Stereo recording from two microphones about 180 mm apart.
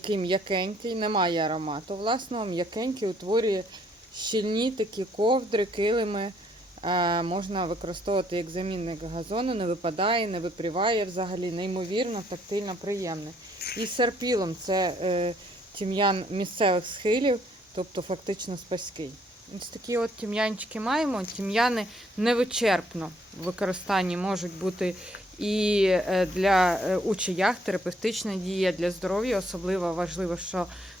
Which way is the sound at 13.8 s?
25° right (ahead or behind).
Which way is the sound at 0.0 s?
30° right (ahead or behind).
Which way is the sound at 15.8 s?
30° right (ahead or behind).